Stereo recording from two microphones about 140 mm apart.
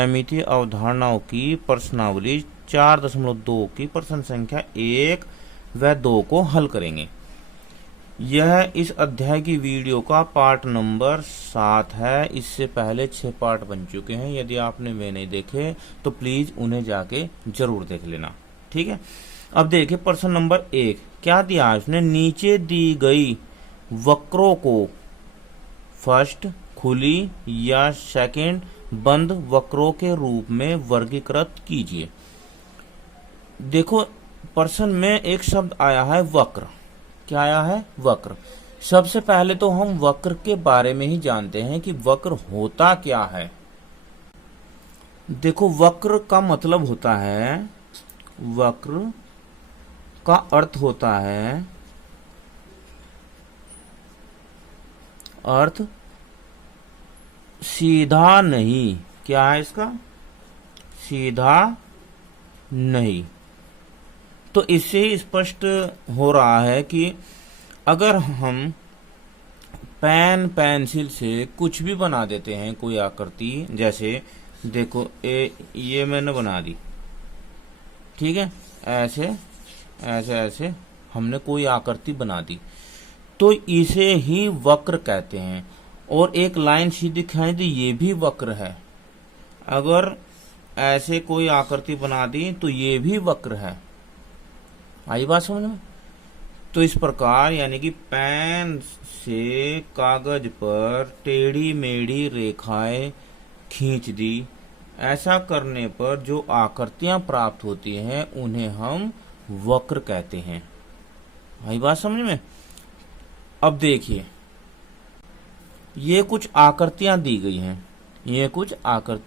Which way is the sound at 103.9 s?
70° right (ahead or behind).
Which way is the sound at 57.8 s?
70° right (ahead or behind).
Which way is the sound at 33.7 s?
60° right (ahead or behind).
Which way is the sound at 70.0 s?
50° right (ahead or behind).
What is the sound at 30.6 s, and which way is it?
Speech, 70° right (ahead or behind).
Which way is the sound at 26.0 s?
55° right (ahead or behind).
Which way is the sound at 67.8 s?
60° right (ahead or behind).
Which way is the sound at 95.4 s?
35° right (ahead or behind).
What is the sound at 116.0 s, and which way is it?
Speech, 50° right (ahead or behind).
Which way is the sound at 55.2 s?
90° right.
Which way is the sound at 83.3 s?
60° right (ahead or behind).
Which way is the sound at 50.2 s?
90° right.